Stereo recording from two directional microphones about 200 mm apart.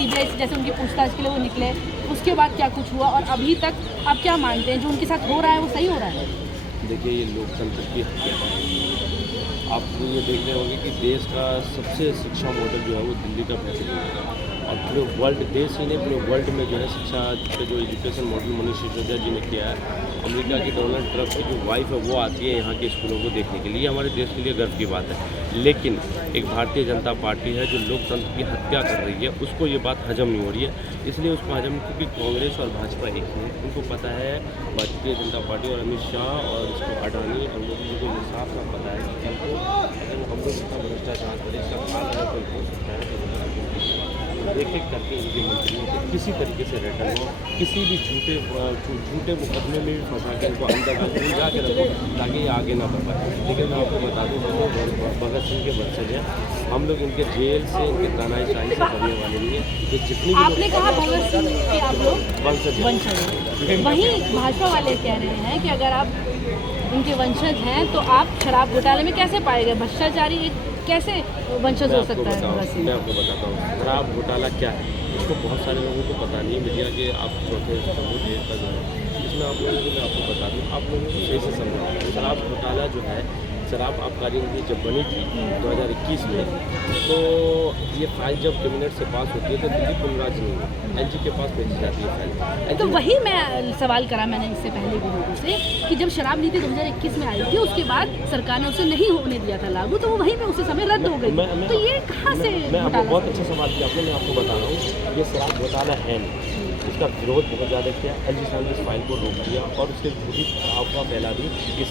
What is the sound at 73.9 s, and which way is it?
Speech, 15° right (ahead or behind).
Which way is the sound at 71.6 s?
Centre (ahead or behind).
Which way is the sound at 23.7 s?
5° right (ahead or behind).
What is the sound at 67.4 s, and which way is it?
A woman's voice, centre (ahead or behind).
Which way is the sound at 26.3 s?
5° right (ahead or behind).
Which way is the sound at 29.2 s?
5° right (ahead or behind).